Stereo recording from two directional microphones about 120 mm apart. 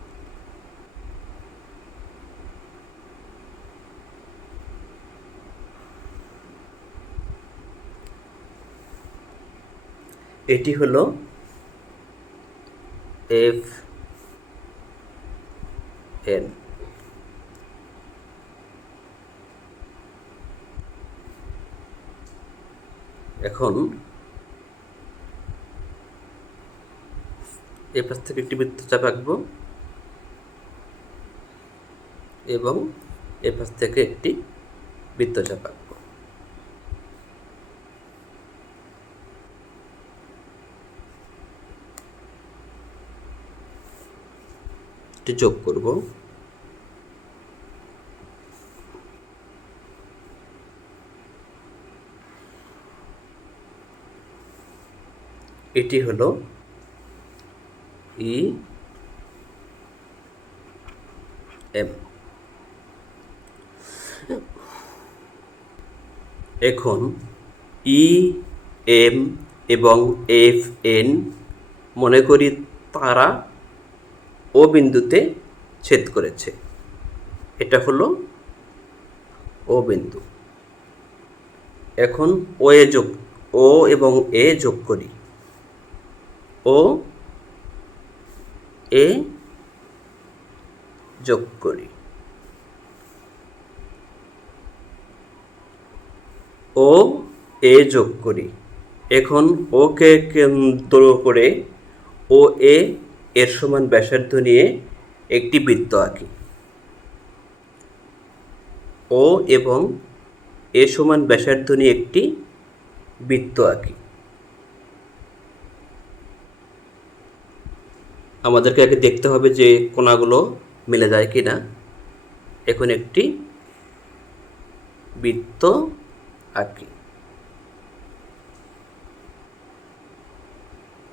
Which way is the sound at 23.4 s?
20° left (ahead or behind).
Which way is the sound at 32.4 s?
25° left (ahead or behind).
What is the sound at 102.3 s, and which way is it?
A man's voice, 5° left (ahead or behind).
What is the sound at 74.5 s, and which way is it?
A man's voice, 10° right (ahead or behind).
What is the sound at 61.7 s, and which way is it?
A man's voice, centre (ahead or behind).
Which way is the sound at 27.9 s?
10° left (ahead or behind).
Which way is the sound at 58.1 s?
5° left (ahead or behind).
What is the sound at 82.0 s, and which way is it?
A man's voice, 15° right (ahead or behind).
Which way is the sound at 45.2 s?
70° left (ahead or behind).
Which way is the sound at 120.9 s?
20° left (ahead or behind).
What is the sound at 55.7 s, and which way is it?
Speech, 15° right (ahead or behind).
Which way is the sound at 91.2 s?
5° left (ahead or behind).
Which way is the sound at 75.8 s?
5° left (ahead or behind).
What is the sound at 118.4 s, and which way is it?
A man's voice, 55° left (ahead or behind).